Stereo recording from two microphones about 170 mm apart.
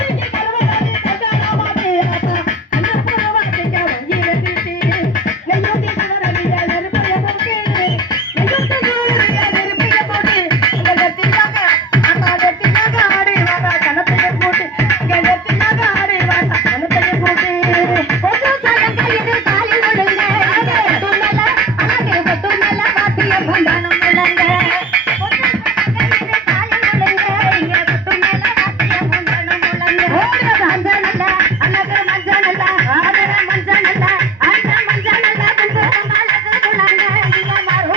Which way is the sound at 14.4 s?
20° left (ahead or behind).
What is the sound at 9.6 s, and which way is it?
Music, 30° left (ahead or behind).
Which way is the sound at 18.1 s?
15° left (ahead or behind).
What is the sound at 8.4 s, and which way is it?
Music, 20° left (ahead or behind).